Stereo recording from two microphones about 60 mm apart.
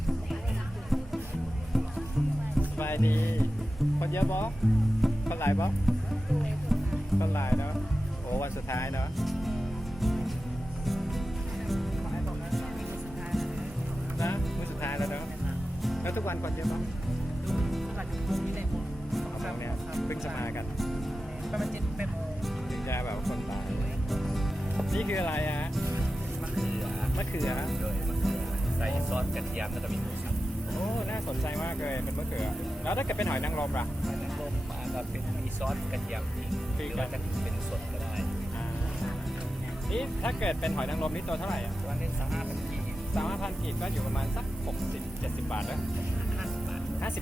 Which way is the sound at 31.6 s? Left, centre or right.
Left.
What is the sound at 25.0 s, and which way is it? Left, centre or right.
Speech, left.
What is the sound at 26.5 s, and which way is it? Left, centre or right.
Music, centre.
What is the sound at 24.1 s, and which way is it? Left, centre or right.
Music, centre.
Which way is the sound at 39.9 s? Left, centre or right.
Centre.